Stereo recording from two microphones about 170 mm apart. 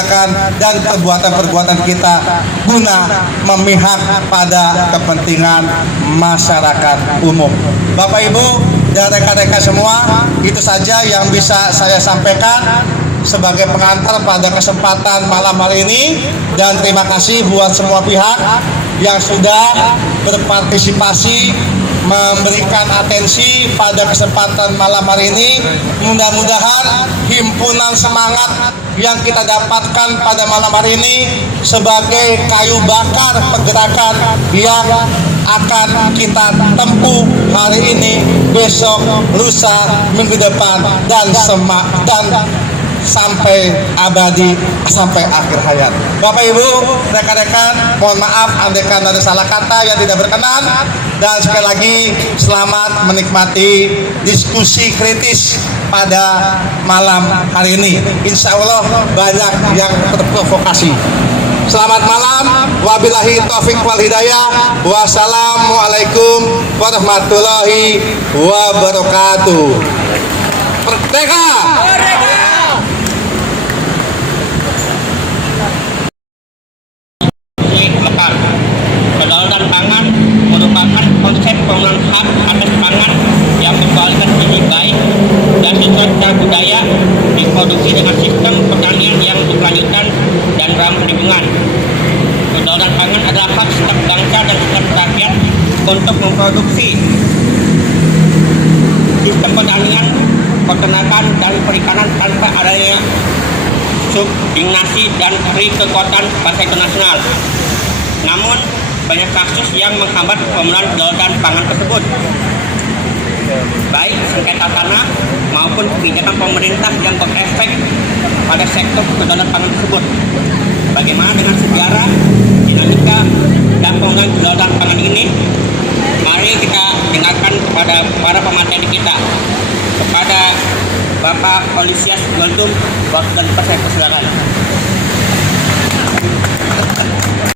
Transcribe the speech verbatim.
dan perbuatan-perbuatan kita guna memihak pada kepentingan masyarakat umum. Bapak Ibu dan rekan-rekan semua, itu saja yang bisa saya sampaikan sebagai pengantar pada kesempatan malam hari ini, dan terima kasih buat semua pihak yang sudah berpartisipasi memberikan atensi pada kesempatan malam hari ini. Mudah-mudahan himpunan semangat yang kita dapatkan pada malam hari ini sebagai kayu bakar pergerakan yang akan kita tempuh hari ini, besok, lusa, minggu depan, dan semak dan sampai abadi, sampai akhir hayat. Bapak Ibu, rekan-rekan, mohon maaf andaikan ada salah kata yang tidak berkenan, dan sekali lagi selamat menikmati diskusi kritis pada malam hari ini. Insya Allah banyak yang terprovokasi. Selamat malam, wabillahi taufiq wal hidayah, wassalamualaikum warahmatullahi wabarakatuh. Merdeka! Kedaulatan pangan merupakan konsep pemenuhan hak atas pangan yang membawakan gizi baik dan sesuai secara budaya, diproduksi dengan sistem pertanian yang berkelanjutan dan ramah lingkungan. Kedaulatan pangan adalah hak setiap bangsa dan setiap rakyat untuk memproduksi sistem pertanian, peternakan, dan perikanan tanpa adanya subordinasi dan kekuatan pasar internasional. Namun, banyak kasus yang menghambat pemenuhan kedaulatan pangan tersebut, baik sengketa tanah maupun kebijakan pemerintah yang berefek pada sektor kedaulatan pangan tersebut. Bagaimana dengan sejarah, dinamika, dan pemenuhan kedaulatan pangan ini? Mari kita dengarkan kepada para pemateri kita, kepada Bapak Olisias Goldum, Wakil Presiden Persidangan.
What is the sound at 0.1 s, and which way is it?
A man's voice, 35° left (ahead or behind).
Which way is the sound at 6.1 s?
35° left (ahead or behind).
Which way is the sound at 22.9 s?
35° left (ahead or behind).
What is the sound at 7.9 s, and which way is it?
A man's voice, 35° left (ahead or behind).